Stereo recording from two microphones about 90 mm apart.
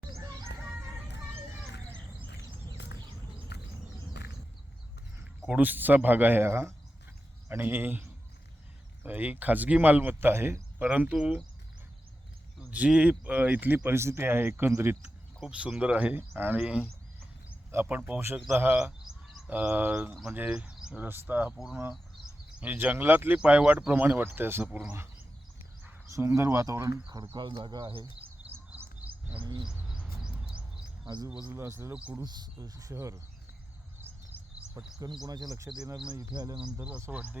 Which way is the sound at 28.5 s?
20° right (ahead or behind).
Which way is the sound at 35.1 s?
45° right (ahead or behind).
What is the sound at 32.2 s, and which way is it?
Speech, 45° right (ahead or behind).